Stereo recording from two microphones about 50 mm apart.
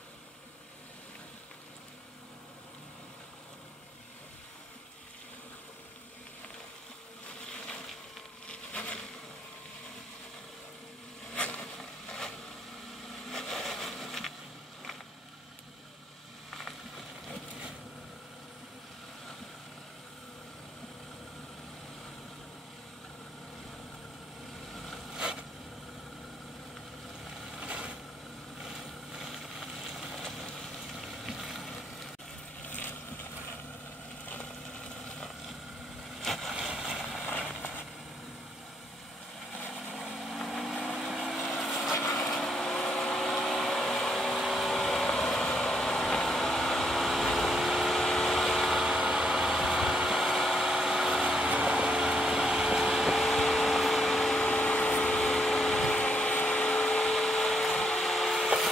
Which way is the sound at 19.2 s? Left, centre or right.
Centre.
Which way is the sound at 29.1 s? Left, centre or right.
Centre.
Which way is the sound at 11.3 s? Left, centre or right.
Left.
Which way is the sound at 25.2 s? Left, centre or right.
Centre.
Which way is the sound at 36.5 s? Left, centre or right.
Centre.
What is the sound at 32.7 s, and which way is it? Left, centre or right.
Boat, left.